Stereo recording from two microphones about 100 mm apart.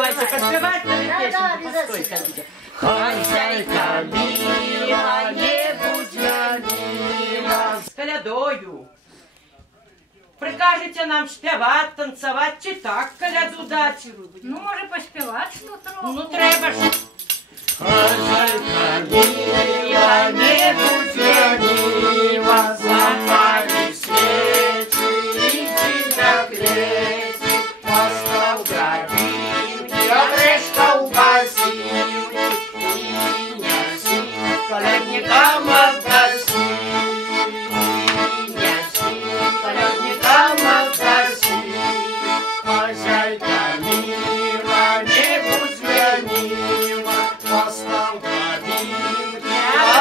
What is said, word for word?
Давайте, поспевайте песню, постой, ходите. Хозяйка мила, не будь мила. З колядою. Прикажете нам співати, танцювати, чи так коляду дати? Ну, може, поспівати що трохи. Ну, треба ж. Хозяйка мила, не будь мила, запали свечи, иди на кресте, постав грабинки, обрежка у басилки, и неси колядникам отгаси, и неси колядникам отгаси. Хозяйка мила, не будь ленива, постав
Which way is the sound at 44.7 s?
5° left (ahead or behind).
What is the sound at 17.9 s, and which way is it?
Accordion, 35° right (ahead or behind).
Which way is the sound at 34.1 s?
Centre (ahead or behind).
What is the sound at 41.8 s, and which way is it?
Accordion, 5° left (ahead or behind).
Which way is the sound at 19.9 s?
30° right (ahead or behind).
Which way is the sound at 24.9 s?
Centre (ahead or behind).